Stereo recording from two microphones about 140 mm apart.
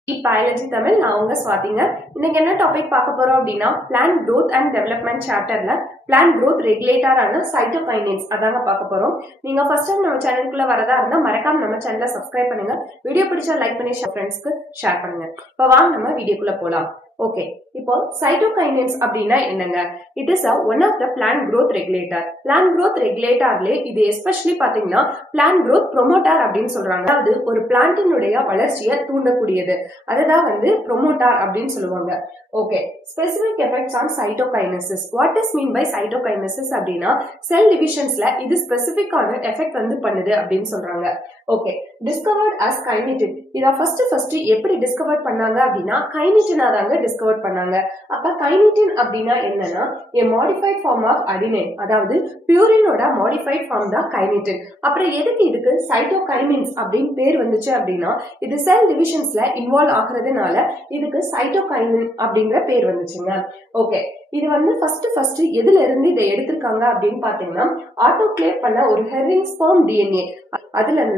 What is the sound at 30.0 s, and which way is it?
Speech, 15° right (ahead or behind).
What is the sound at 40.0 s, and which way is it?
A woman's voice, 5° right (ahead or behind).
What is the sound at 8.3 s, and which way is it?
A woman's voice, 20° right (ahead or behind).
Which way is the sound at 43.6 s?
20° right (ahead or behind).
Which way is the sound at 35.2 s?
5° right (ahead or behind).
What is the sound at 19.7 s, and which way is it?
A woman's voice, centre (ahead or behind).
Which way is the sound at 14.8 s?
10° right (ahead or behind).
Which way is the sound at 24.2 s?
5° right (ahead or behind).